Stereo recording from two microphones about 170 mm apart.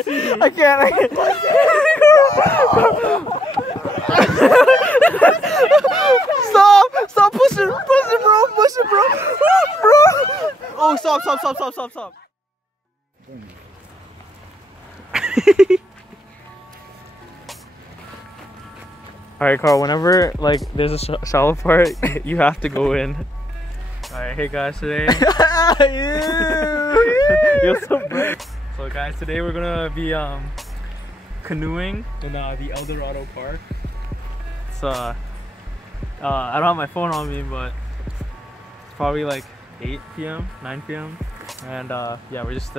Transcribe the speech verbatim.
I can't. I can't. Stop! Stop pushing! Push it, bro! Push it, bro! Bro! Oh, stop! Stop! Stop! Stop! Stop! Stop! All right, Carl. Whenever like there's a sh shallow part, you have to go in. All right, hey guys, today. You're so bright. So guys, today we're gonna be um canoeing in uh, the El Dorado Park. It's uh, uh I don't have my phone on me, but it's probably like eight P M nine P M and uh yeah, we're just uh,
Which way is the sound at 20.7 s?
35° left (ahead or behind).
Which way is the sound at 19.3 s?
10° left (ahead or behind).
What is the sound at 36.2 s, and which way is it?
Speech, 10° left (ahead or behind).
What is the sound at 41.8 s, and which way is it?
Speech, 15° left (ahead or behind).